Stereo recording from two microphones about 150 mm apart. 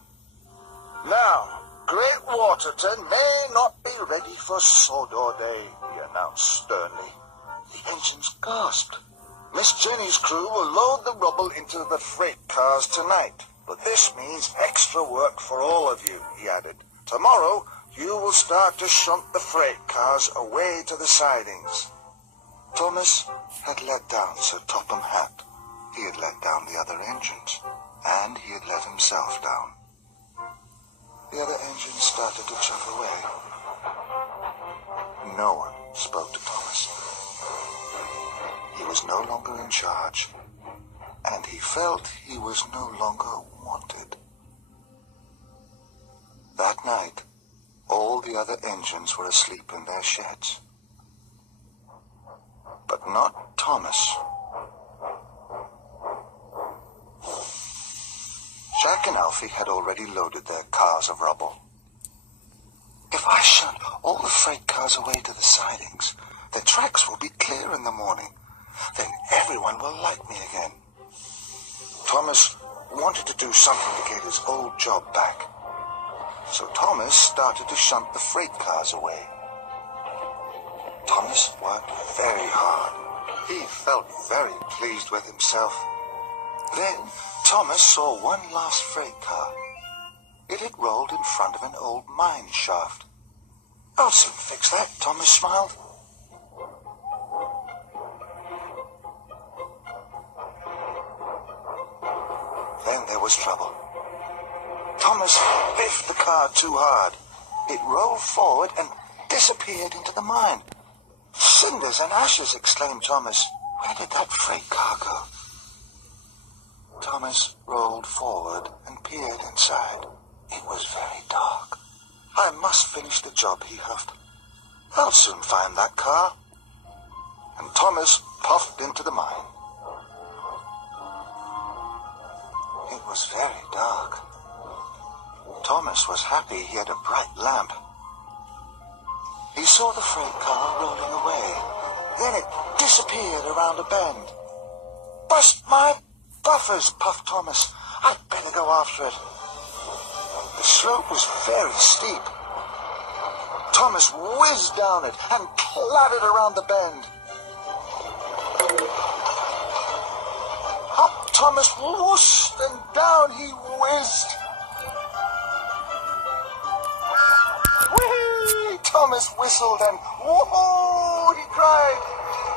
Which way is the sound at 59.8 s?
60° left (ahead or behind).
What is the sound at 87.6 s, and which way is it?
Speech, 35° left (ahead or behind).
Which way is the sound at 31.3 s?
40° left (ahead or behind).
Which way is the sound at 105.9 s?
35° left (ahead or behind).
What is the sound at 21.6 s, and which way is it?
Music, 45° left (ahead or behind).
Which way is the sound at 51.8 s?
40° left (ahead or behind).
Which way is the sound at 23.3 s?
50° left (ahead or behind).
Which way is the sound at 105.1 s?
65° left (ahead or behind).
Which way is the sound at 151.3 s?
35° left (ahead or behind).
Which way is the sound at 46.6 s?
40° left (ahead or behind).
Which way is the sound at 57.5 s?
35° left (ahead or behind).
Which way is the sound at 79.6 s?
45° left (ahead or behind).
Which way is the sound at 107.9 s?
35° left (ahead or behind).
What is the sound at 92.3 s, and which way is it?
A man's voice, 60° left (ahead or behind).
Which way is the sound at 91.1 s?
60° left (ahead or behind).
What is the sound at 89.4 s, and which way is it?
Music, 60° left (ahead or behind).